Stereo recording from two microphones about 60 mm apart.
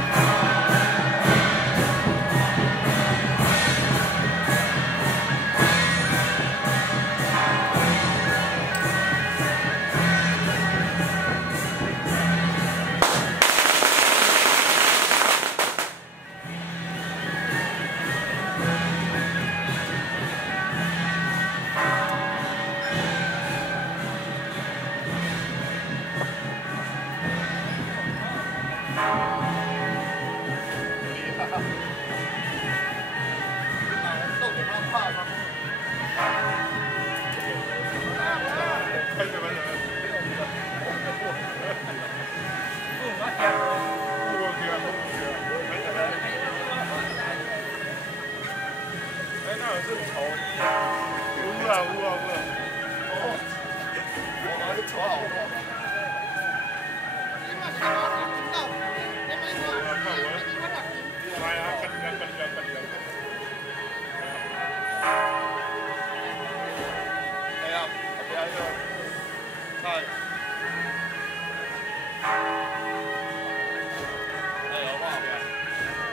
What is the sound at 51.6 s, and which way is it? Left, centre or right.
Music, left.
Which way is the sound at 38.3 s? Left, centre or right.
Centre.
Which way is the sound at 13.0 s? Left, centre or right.
Right.